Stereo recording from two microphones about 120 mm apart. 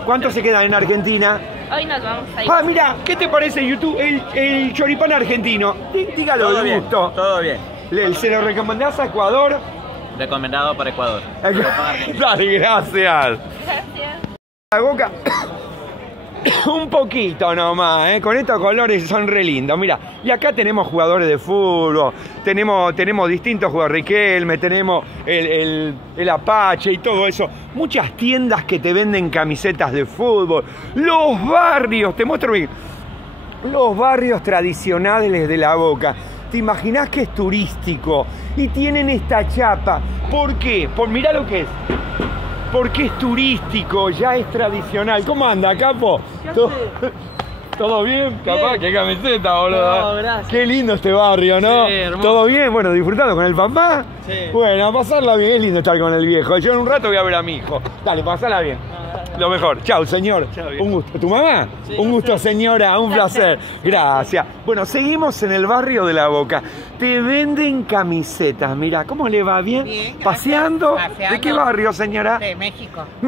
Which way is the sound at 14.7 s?
30° left (ahead or behind).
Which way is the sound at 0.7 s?
30° right (ahead or behind).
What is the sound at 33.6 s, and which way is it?
Speech, 35° left (ahead or behind).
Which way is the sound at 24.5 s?
20° right (ahead or behind).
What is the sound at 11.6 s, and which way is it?
A man's voice, 30° right (ahead or behind).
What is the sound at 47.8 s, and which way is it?
Speech, 25° right (ahead or behind).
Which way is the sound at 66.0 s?
10° right (ahead or behind).